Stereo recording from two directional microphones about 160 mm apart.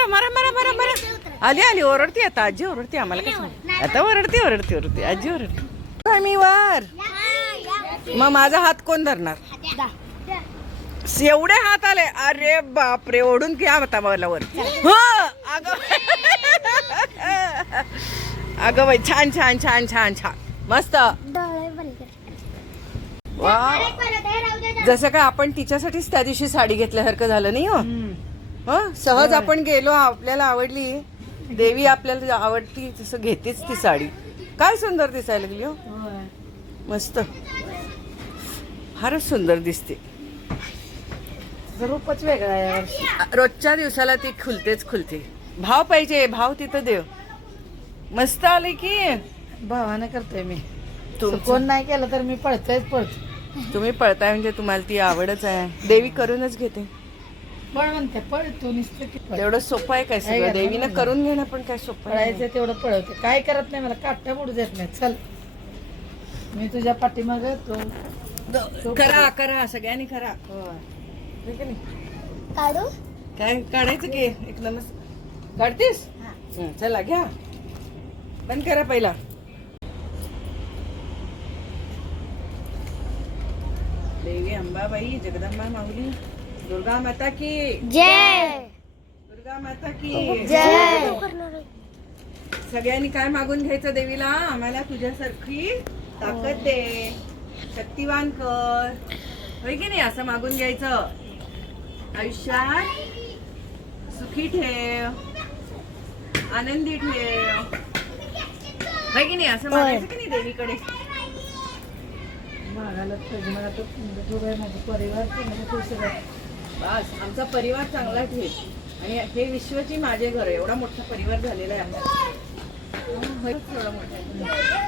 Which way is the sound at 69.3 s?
40° right (ahead or behind).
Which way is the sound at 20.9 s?
20° right (ahead or behind).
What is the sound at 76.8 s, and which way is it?
Speech, 30° right (ahead or behind).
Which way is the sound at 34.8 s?
15° right (ahead or behind).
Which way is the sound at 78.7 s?
45° right (ahead or behind).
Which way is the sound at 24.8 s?
15° right (ahead or behind).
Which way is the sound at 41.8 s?
20° right (ahead or behind).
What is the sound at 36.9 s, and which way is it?
Speech, 15° right (ahead or behind).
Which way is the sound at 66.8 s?
20° right (ahead or behind).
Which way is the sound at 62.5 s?
20° right (ahead or behind).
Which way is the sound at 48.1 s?
10° right (ahead or behind).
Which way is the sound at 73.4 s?
55° right (ahead or behind).